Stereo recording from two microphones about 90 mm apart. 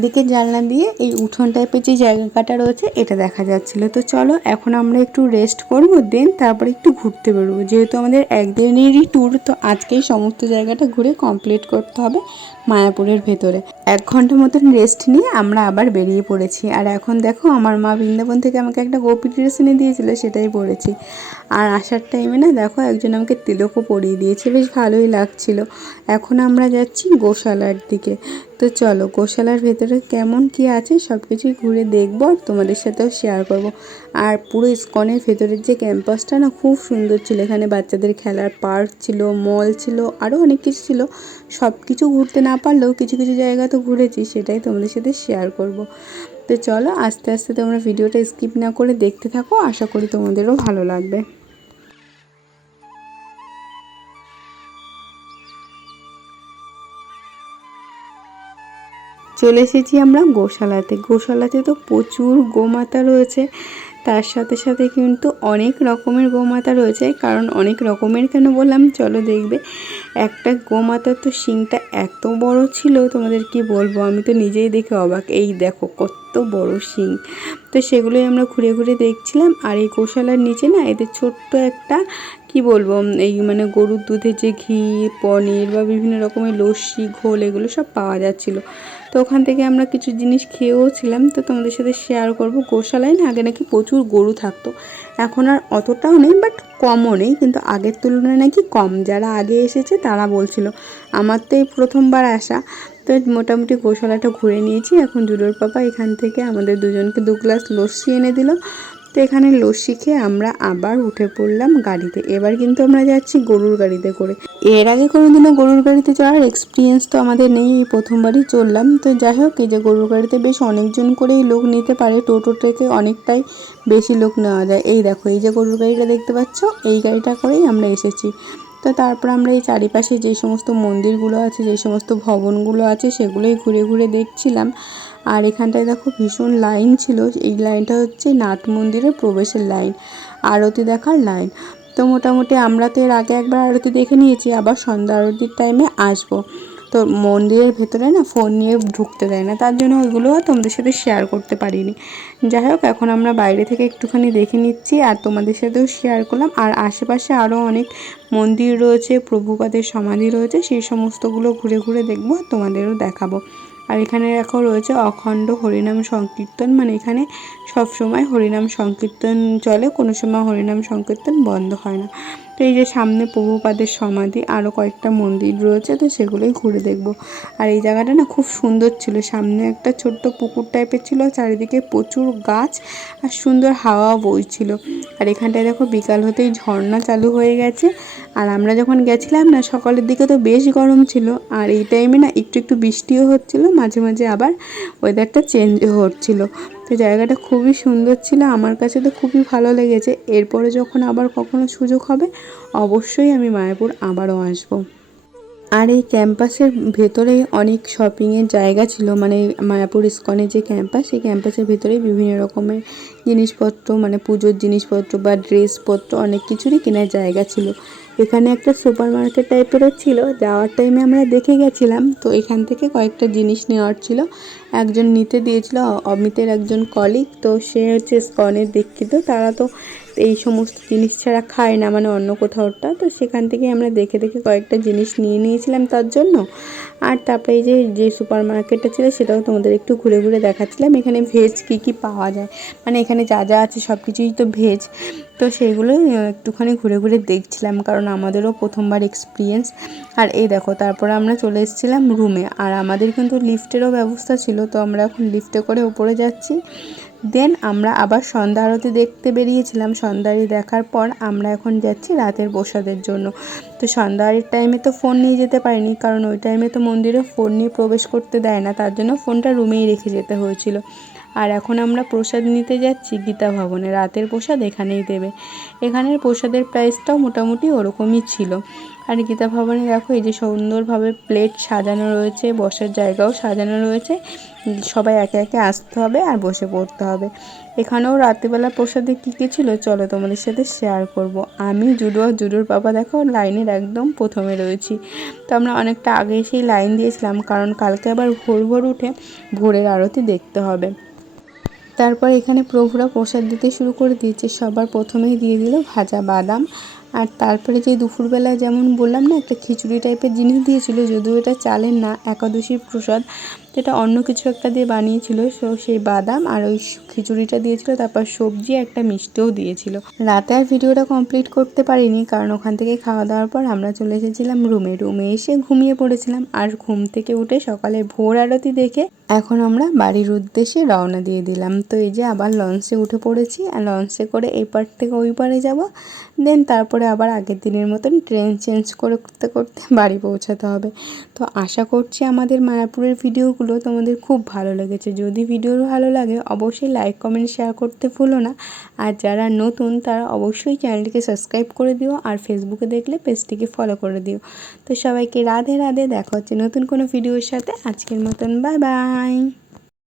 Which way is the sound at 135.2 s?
55° right (ahead or behind).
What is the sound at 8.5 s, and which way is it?
Speech, 60° right (ahead or behind).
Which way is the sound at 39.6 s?
40° right (ahead or behind).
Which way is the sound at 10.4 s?
90° right.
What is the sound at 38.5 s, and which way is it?
Speech, 35° right (ahead or behind).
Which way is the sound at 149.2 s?
5° right (ahead or behind).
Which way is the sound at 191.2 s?
Centre (ahead or behind).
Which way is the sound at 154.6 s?
40° right (ahead or behind).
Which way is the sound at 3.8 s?
25° right (ahead or behind).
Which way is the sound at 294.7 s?
15° right (ahead or behind).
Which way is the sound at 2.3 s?
15° right (ahead or behind).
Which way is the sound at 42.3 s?
45° right (ahead or behind).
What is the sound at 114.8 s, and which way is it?
Speech, 75° right (ahead or behind).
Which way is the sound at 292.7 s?
20° right (ahead or behind).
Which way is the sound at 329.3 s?
45° right (ahead or behind).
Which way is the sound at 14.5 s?
40° right (ahead or behind).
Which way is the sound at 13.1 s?
65° right (ahead or behind).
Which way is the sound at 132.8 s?
70° right (ahead or behind).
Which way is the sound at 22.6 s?
35° right (ahead or behind).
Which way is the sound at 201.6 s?
35° right (ahead or behind).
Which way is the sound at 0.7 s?
40° right (ahead or behind).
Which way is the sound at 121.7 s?
55° right (ahead or behind).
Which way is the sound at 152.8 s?
15° right (ahead or behind).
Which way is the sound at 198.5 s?
30° right (ahead or behind).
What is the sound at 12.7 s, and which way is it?
A woman's voice, 75° right (ahead or behind).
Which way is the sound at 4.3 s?
15° right (ahead or behind).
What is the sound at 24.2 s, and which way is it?
Speech, 40° right (ahead or behind).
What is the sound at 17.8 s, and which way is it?
Speech, 40° right (ahead or behind).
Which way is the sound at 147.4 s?
50° right (ahead or behind).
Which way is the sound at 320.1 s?
45° right (ahead or behind).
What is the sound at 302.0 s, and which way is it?
A woman's voice, 50° right (ahead or behind).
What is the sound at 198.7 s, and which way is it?
Speech, 55° right (ahead or behind).